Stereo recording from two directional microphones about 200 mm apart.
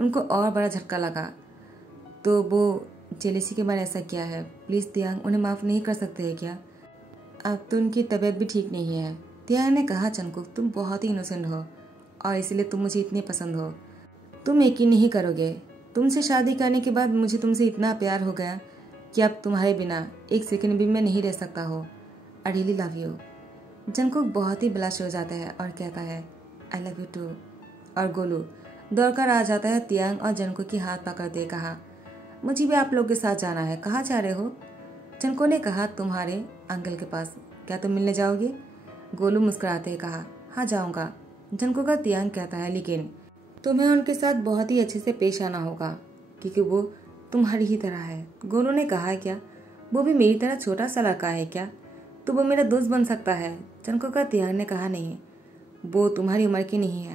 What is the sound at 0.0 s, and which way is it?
A woman's voice, 10° right (ahead or behind).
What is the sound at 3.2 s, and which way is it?
A woman's voice, 15° right (ahead or behind).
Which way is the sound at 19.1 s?
20° right (ahead or behind).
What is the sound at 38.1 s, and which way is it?
A woman's voice, 10° right (ahead or behind).